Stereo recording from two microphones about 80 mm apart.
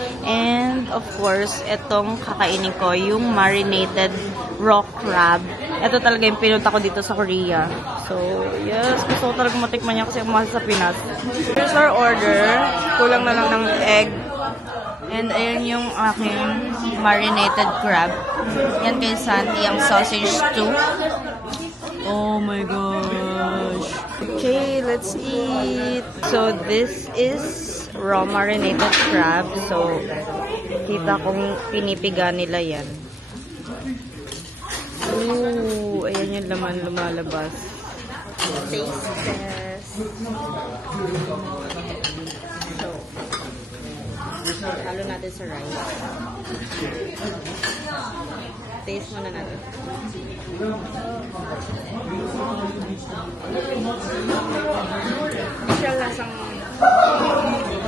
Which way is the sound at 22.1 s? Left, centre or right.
Centre.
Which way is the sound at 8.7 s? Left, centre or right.
Centre.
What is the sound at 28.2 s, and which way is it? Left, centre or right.
A woman's voice, centre.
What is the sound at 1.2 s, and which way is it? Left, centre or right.
A woman's voice, centre.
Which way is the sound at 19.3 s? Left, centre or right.
Centre.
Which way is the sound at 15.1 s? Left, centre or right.
Centre.